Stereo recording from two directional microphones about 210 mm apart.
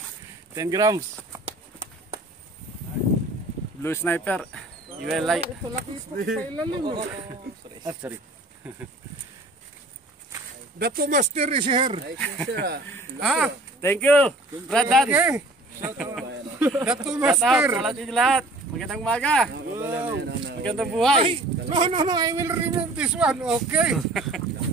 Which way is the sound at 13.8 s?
10° left (ahead or behind).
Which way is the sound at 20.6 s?
Centre (ahead or behind).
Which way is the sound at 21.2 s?
25° right (ahead or behind).